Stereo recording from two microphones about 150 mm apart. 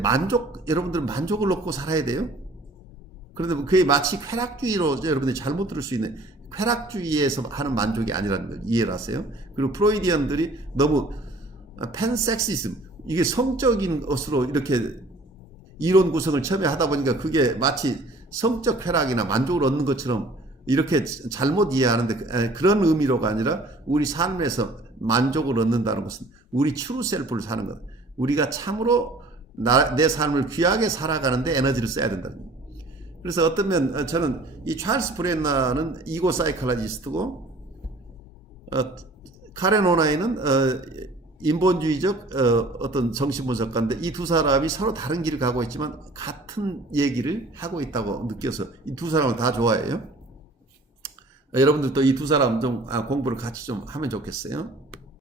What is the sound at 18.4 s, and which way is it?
A man's voice, 20° right (ahead or behind).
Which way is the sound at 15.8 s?
20° right (ahead or behind).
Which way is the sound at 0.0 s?
20° right (ahead or behind).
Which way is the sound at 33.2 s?
25° right (ahead or behind).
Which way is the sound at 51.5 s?
20° right (ahead or behind).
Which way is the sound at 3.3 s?
25° right (ahead or behind).